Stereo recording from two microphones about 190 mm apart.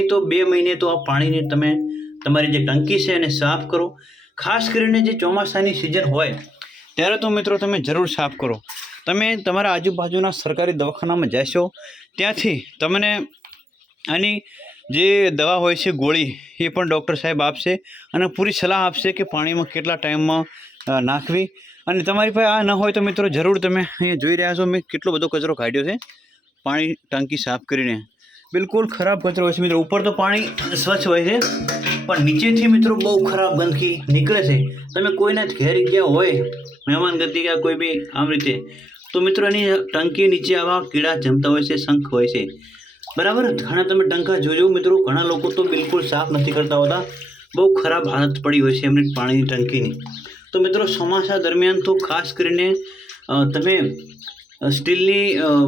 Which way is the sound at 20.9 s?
15° right (ahead or behind).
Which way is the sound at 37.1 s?
5° right (ahead or behind).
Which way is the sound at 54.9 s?
5° right (ahead or behind).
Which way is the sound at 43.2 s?
15° right (ahead or behind).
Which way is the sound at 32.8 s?
20° right (ahead or behind).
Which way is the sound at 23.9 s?
20° right (ahead or behind).